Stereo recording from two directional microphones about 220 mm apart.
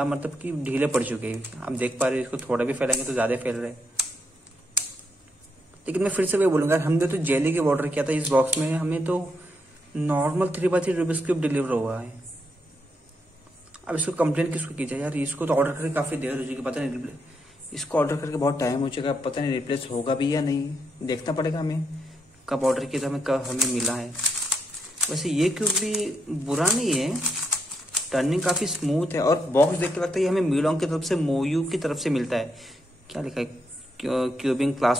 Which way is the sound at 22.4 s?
Centre (ahead or behind).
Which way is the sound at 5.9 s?
5° right (ahead or behind).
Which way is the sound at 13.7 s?
5° right (ahead or behind).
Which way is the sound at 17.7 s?
5° left (ahead or behind).